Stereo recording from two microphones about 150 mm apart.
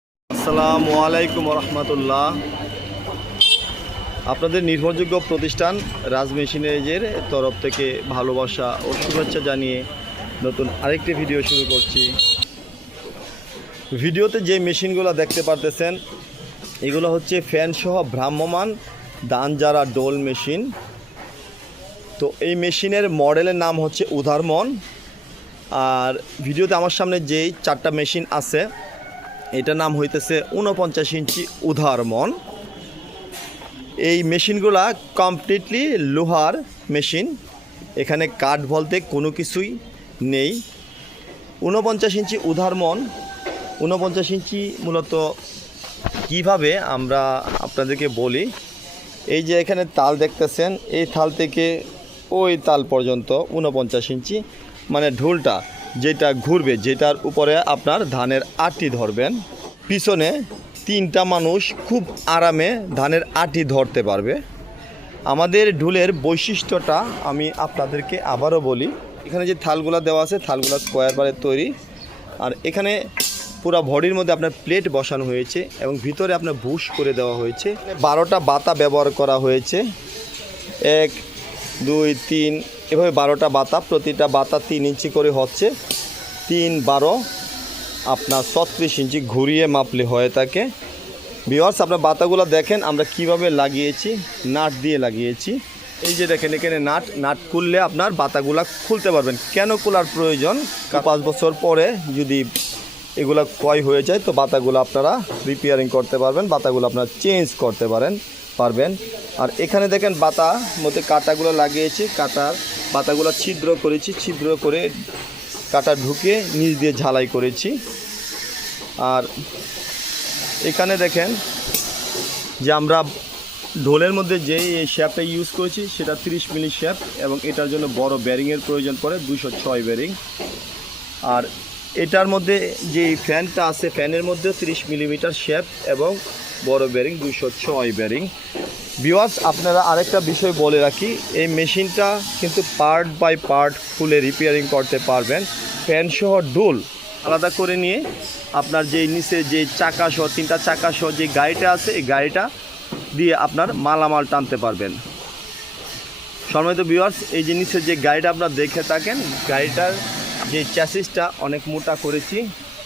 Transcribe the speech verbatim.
আসসালামু আলাইকুম রহমতুল্লাহ। আপনাদের নির্ভরযোগ্য প্রতিষ্ঠান রাজ মেশিনারিজের তরফ থেকে ভালোবাসা ও শুভেচ্ছা জানিয়ে নতুন আরেকটি ভিডিও শুরু করছি। ভিডিওতে যে মেশিনগুলো দেখতে পারতেছেন এগুলো হচ্ছে ফ্যান সহ ভ্রাম্যমান ধান ঝাড়া ডোল মেশিন। তো এই মেশিনের মডেলের নাম হচ্ছে উদারমন। আর ভিডিওতে আমার সামনে যেই চারটা মেশিন আছে এটার নাম হইতেছে ঊনপঞ্চাশ ইঞ্চি উদারমন। এই মেশিনগুলা কমপ্লিটলি লোহার মেশিন, এখানে কাঠ বলতে কোনো কিছুই নেই। ঊনপঞ্চাশ ইঞ্চি উদারমন ঊনপঞ্চাশ ইঞ্চি মূলত কিভাবে আমরা আপনাদেরকে বলি। এই যে এখানে তাল দেখতেছেন, এই তাল থেকে ওই তাল পর্যন্ত ঊনপঞ্চাশ ইঞ্চি, মানে ঢোলটা যেটা ঘুরবে, যেটার উপরে আপনার ধানের আটি ধরবেন, পিছনে তিনটা মানুষ খুব আরামে ধানের আটি ধরতে পারবে। আমাদের ঢোলের বৈশিষ্ট্যটা আমি আপনাদেরকে আবারও বলি। এখানে যে থালগুলা দেওয়া আছে থালগুলা স্কোয়ার বারের তৈরি, আর এখানে পুরো বডির মধ্যে আপনার প্লেট বসানো হয়েছে এবং ভিতরে আপনার বুশ করে দেওয়া হয়েছে। বারোটা বাতা ব্যবহার করা হয়েছে, এক দুই তিন এভাবে বারোটা বাতা, প্রতিটা বাতা তিন ইঞ্চি করে হচ্ছে। তিন বারো আপনার ছত্রিশ ইঞ্চি ঘুরিয়ে মাপলে হয়ে থাকে। ভিউয়ার্স আপনার বাতাগুলো দেখেন আমরা কিভাবে লাগিয়েছি, নাট দিয়ে লাগিয়েছি। এই যে দেখেন এখানে নাট নাট খুললে আপনার বাতাগুলা খুলতে পারবেন। কেন খোলার প্রয়োজন? পাঁচ বছর পরে যদি এগুলা ক্ষয় হয়ে যায় তো বাতাগুলো আপনারা রিপেয়ারিং করতে পারবেন, বাতাগুলো আপনারা চেঞ্জ করতে পারেন পারবেন আর এখানে দেখেন বাতা মধ্যে কাঁটাগুলো লাগিয়েছি, কাঁটার বাতাগুলো ছিদ্র করেছি, ছিদ্র করে কাঁটা ঢুকে নিচ দিয়ে ঝালাই করেছি। আর এখানে দেখেন যে আমরা ঢোলের মধ্যে যে এই শ্যাপটা ইউজ করেছি সেটা তিরিশ মিলি শ্যাপ এবং এটার জন্য বড় ব্যারিংয়ের প্রয়োজন পড়ে দুশো ছয় ব্যারিং। আর এটার মধ্যে যে ফ্যানটা আছে ফ্যানের মধ্যে তিরিশ মিলিমিটার শ্যাপ এবং বড় ব্যারিং দুশো ছয় ব্যারিং। ভিউয়ার্স আপনারা আরেকটা বিষয় বলে রাখি, এই মেশিনটা কিন্তু পার্ট বাই পার্ট খুলে রিপেয়ারিং করতে পারবেন। ফ্যান সহ ডোল আলাদা করে নিয়ে আপনার যে নিচে যে চাকা সহ তিনটা চাকা সহ যে গাড়িটা আছে এই গাড়িটা দিয়ে আপনার মালামাল টানতে পারবেন। সম্মানিত ভিউয়ার্স এই যে নিচে যে গাড়িটা আপনারা দেখে থাকেন, গাড়িটার যে চ্যাসিসটা অনেক মোটা করেছি,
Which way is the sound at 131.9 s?
5° left (ahead or behind).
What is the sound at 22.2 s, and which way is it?
Speech, 10° right (ahead or behind).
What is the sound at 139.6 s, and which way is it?
Speech, 15° left (ahead or behind).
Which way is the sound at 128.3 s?
10° right (ahead or behind).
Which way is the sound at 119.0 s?
Centre (ahead or behind).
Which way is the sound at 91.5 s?
15° left (ahead or behind).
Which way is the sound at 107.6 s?
Centre (ahead or behind).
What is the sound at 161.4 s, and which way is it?
Speech, 15° right (ahead or behind).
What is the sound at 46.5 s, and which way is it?
Speech, 10° left (ahead or behind).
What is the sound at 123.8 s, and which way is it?
Speech, 5° right (ahead or behind).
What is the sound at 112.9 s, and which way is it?
Speech, 5° right (ahead or behind).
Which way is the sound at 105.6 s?
20° left (ahead or behind).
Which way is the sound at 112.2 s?
15° right (ahead or behind).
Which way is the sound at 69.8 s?
Centre (ahead or behind).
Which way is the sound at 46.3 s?
15° left (ahead or behind).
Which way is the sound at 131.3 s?
15° right (ahead or behind).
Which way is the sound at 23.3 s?
5° right (ahead or behind).